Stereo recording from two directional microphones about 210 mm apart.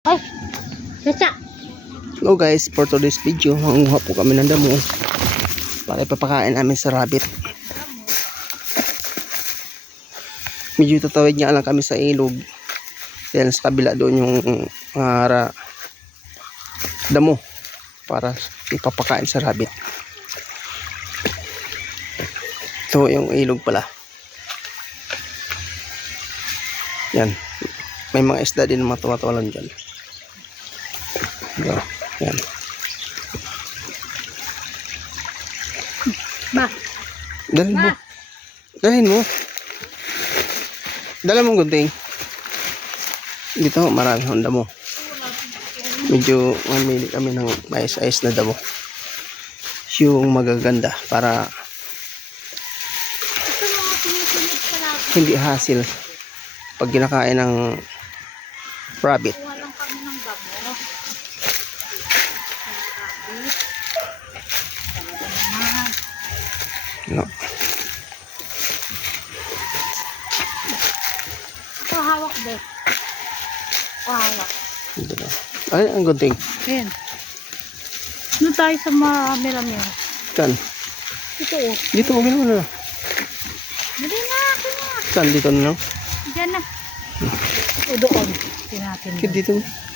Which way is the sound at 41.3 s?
5° right (ahead or behind).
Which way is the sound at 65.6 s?
50° left (ahead or behind).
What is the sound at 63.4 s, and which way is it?
Chicken, 50° left (ahead or behind).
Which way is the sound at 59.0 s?
Centre (ahead or behind).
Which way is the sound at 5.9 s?
20° right (ahead or behind).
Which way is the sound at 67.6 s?
50° left (ahead or behind).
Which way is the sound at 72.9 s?
50° left (ahead or behind).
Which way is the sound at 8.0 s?
45° left (ahead or behind).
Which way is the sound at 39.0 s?
45° left (ahead or behind).